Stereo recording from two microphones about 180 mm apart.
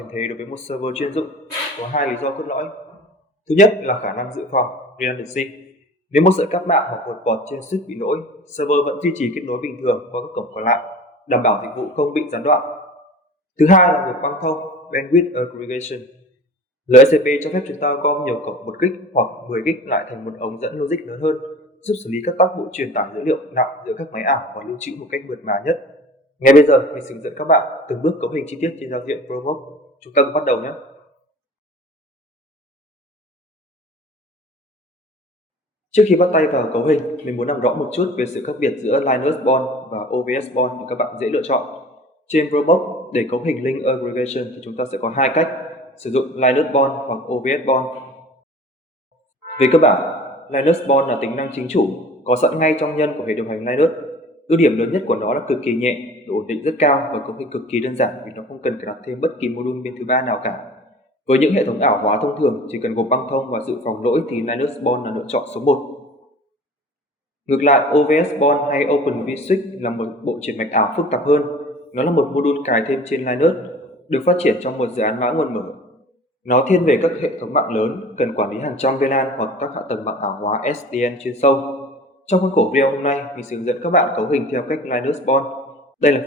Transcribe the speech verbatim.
thấy đối với một server chuyên dụng có hai lý do cốt lõi. Thứ nhất là khả năng dự phòng redundancy. Nếu một sợi cáp mạng hoặc một port trên switch bị lỗi, server vẫn duy trì kết nối bình thường qua các cổng còn lại, đảm bảo dịch vụ không bị gián đoạn. Thứ hai là việc băng thông bandwidth aggregation. lờ ét xê pê cho phép chúng ta gom nhiều cổng một gig hoặc mười gig lại thành một ống dẫn logic lớn hơn, giúp xử lý các tác vụ truyền tải dữ liệu nặng giữa các máy ảo và lưu trữ một cách mượt mà nhất. Ngay bây giờ, mình sẽ hướng dẫn các bạn từng bước cấu hình chi tiết trên giao diện Promote. Chúng ta cùng bắt đầu nhé. Trước khi bắt tay vào cấu hình, mình muốn làm rõ một chút về sự khác biệt giữa Linux Bond và ô vê ét Bond để các bạn dễ lựa chọn. Trên Promote, để cấu hình link aggregation thì chúng ta sẽ có hai cách, sử dụng Linux Bond hoặc ô vê ét Bond. Về cơ bản, Linux Bond là tính năng chính chủ, có sẵn ngay trong nhân của hệ điều hành Linux. Ưu điểm lớn nhất của nó là cực kỳ nhẹ, độ ổn định rất cao và cấu hình cực kỳ đơn giản vì nó không cần đặt thêm bất kỳ module bên thứ ba nào cả. Với những hệ thống ảo hóa thông thường, chỉ cần gộp băng thông và dự phòng lỗi thì Linux Bond là lựa chọn số một. Ngược lại, ô vê ét Bond hay Open vSwitch là một bộ chuyển mạch ảo phức tạp hơn. Nó là một module cài thêm trên Linux, được phát triển trong một dự án mã nguồn mở. Nó thiên về các hệ thống mạng lớn, cần quản lý hàng trăm vê lan hoặc các hạ tầng mạng ảo hóa ét đê en chuyên sâu. Trong khuôn khổ video hôm nay, mình sẽ hướng dẫn các bạn cấu hình theo cách Linux Bond. Đây là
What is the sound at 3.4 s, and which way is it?
A man's voice, 45° left (ahead or behind).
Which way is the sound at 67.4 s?
40° left (ahead or behind).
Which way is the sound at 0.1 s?
35° left (ahead or behind).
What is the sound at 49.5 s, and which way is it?
A man's voice, 35° left (ahead or behind).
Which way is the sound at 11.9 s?
45° left (ahead or behind).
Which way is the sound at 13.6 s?
45° left (ahead or behind).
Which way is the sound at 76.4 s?
45° left (ahead or behind).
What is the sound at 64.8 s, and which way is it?
A man's voice, 35° left (ahead or behind).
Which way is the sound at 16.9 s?
40° left (ahead or behind).